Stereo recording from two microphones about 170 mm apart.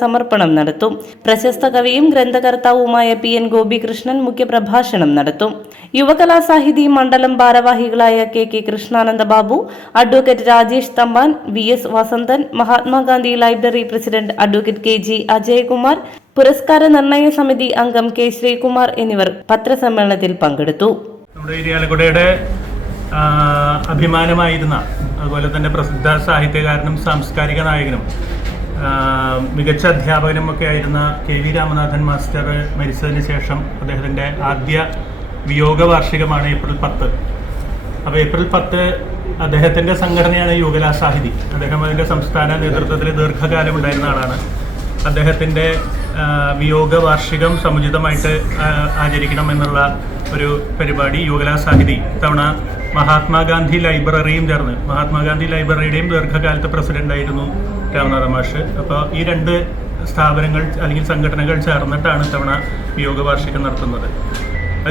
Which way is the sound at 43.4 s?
5° right (ahead or behind).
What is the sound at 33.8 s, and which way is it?
A man's voice, centre (ahead or behind).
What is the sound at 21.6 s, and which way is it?
A man's voice, 10° right (ahead or behind).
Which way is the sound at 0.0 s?
5° left (ahead or behind).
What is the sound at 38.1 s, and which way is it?
A man's voice, 20° right (ahead or behind).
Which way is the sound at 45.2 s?
Centre (ahead or behind).